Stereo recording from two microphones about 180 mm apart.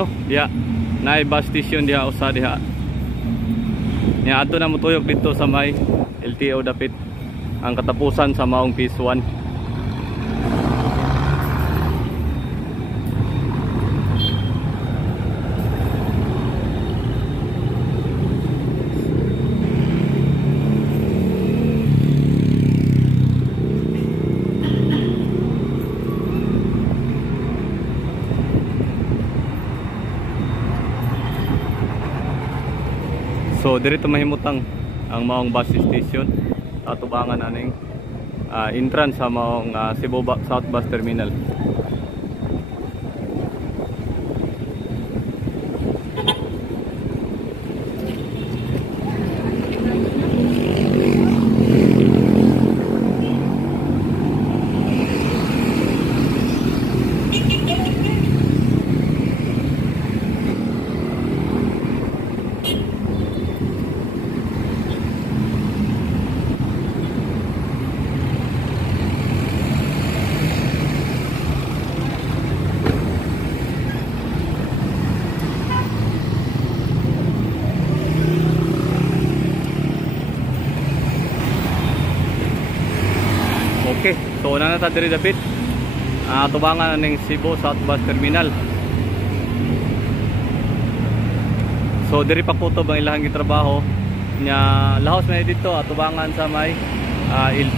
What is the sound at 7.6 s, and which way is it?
Speech, 5° left (ahead or behind).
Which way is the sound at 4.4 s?
10° left (ahead or behind).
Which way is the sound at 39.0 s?
10° left (ahead or behind).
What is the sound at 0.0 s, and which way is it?
Speech, 10° left (ahead or behind).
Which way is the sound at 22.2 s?
65° left (ahead or behind).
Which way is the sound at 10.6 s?
5° right (ahead or behind).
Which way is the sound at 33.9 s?
10° left (ahead or behind).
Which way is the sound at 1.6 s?
10° left (ahead or behind).